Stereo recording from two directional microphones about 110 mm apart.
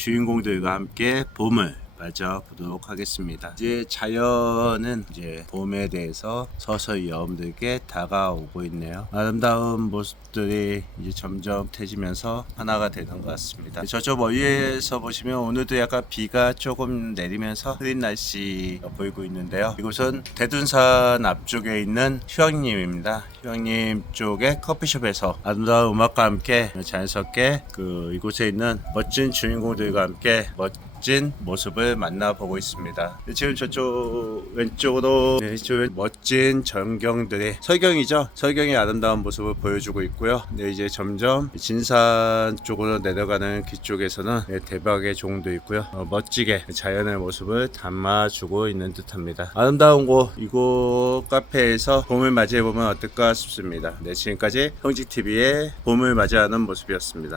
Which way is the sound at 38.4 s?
5° left (ahead or behind).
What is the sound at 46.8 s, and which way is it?
Speech, 20° right (ahead or behind).